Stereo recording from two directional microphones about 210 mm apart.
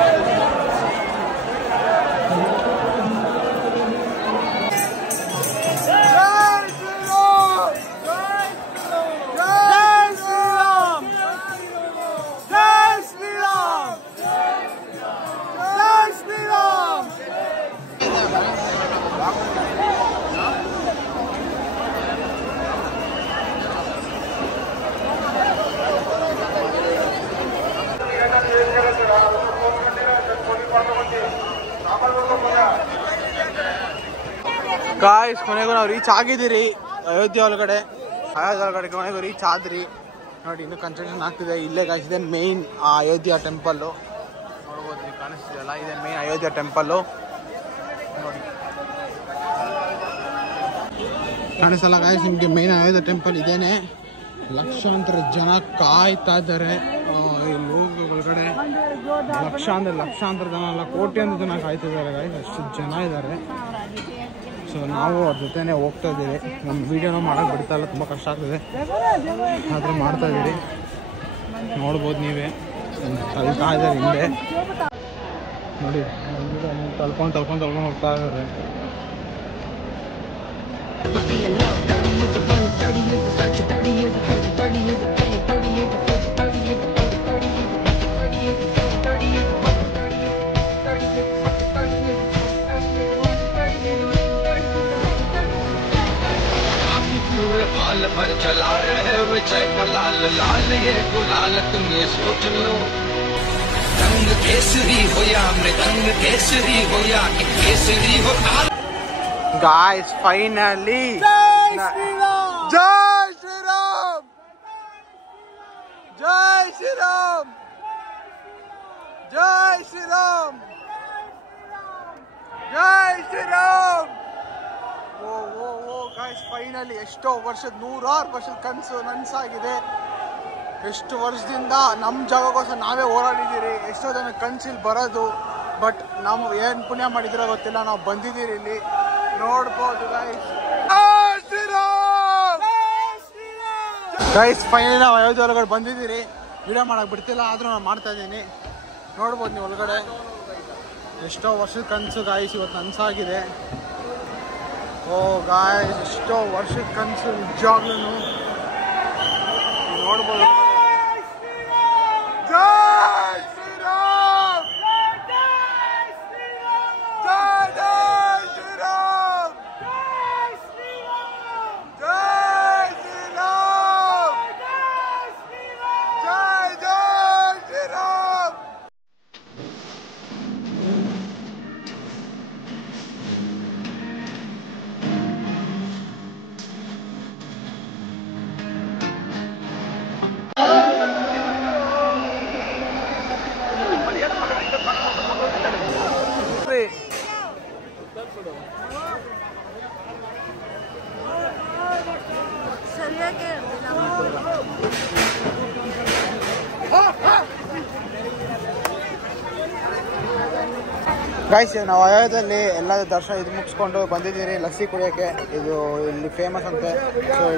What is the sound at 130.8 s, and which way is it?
A man's voice, 30° right (ahead or behind).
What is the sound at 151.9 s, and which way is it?
A man's voice, 25° right (ahead or behind).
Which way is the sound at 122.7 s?
Centre (ahead or behind).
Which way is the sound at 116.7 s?
30° right (ahead or behind).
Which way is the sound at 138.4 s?
15° right (ahead or behind).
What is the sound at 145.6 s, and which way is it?
A man's voice, 20° right (ahead or behind).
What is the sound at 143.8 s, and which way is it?
Cat, 10° right (ahead or behind).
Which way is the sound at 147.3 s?
45° right (ahead or behind).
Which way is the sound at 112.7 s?
15° right (ahead or behind).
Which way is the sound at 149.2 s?
25° right (ahead or behind).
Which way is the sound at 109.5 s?
5° right (ahead or behind).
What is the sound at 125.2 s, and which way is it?
A man's voice, 20° right (ahead or behind).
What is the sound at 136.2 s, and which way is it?
A man's voice, 25° right (ahead or behind).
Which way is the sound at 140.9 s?
5° right (ahead or behind).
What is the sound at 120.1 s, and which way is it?
A man's voice, 35° right (ahead or behind).